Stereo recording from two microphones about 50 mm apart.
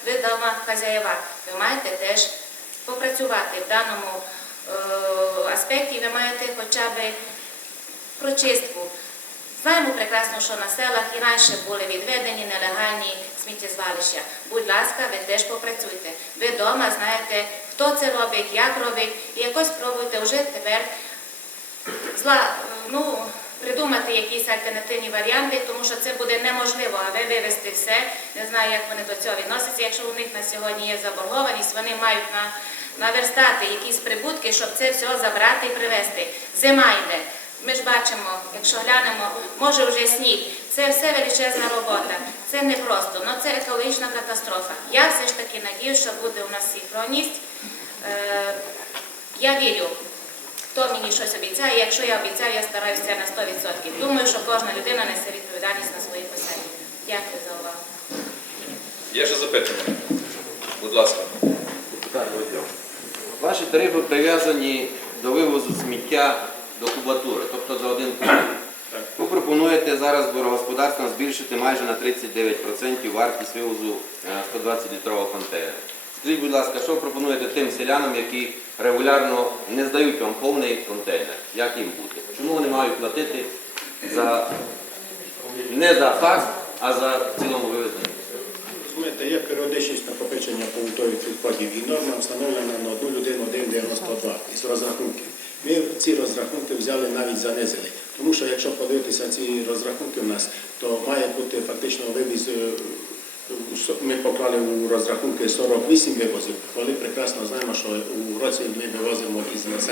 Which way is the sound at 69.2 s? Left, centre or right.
Centre.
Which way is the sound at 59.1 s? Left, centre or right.
Left.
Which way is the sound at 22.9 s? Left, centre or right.
Left.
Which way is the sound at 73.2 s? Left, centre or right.
Centre.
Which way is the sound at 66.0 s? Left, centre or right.
Centre.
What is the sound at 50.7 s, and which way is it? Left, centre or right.
A woman's voice, left.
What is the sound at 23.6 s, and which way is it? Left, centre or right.
A woman's voice, left.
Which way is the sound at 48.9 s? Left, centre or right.
Left.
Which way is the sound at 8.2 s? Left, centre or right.
Left.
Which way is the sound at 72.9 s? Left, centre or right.
Centre.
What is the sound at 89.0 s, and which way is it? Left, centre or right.
A man's voice, left.